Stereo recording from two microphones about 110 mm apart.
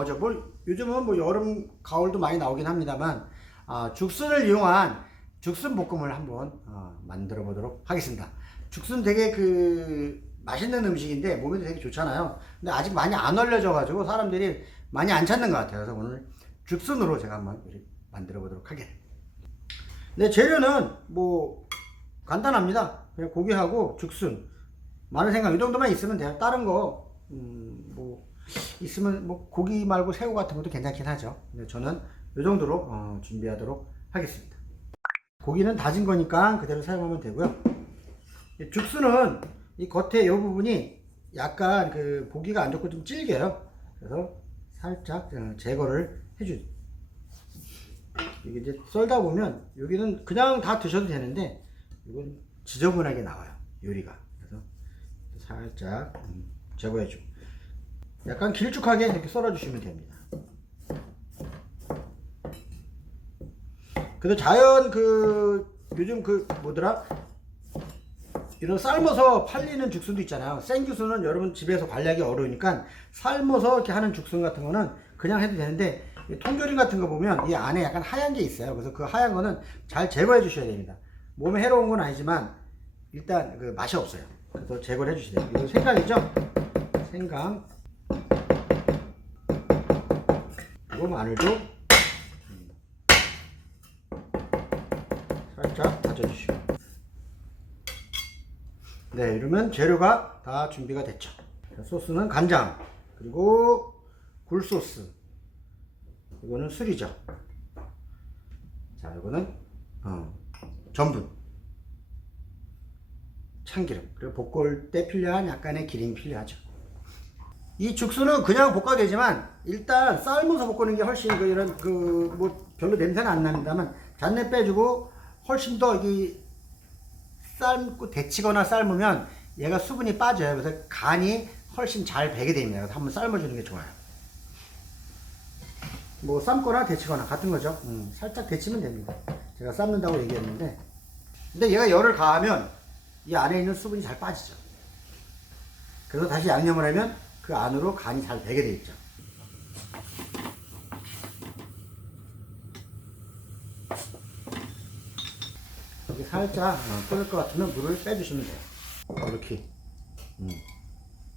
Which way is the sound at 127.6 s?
5° right (ahead or behind).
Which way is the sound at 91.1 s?
5° left (ahead or behind).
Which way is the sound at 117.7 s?
5° left (ahead or behind).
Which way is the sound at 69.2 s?
5° left (ahead or behind).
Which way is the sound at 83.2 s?
5° left (ahead or behind).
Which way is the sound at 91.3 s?
20° left (ahead or behind).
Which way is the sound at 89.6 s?
10° left (ahead or behind).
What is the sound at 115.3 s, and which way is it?
Speech, 5° right (ahead or behind).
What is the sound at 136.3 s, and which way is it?
Speech, 25° right (ahead or behind).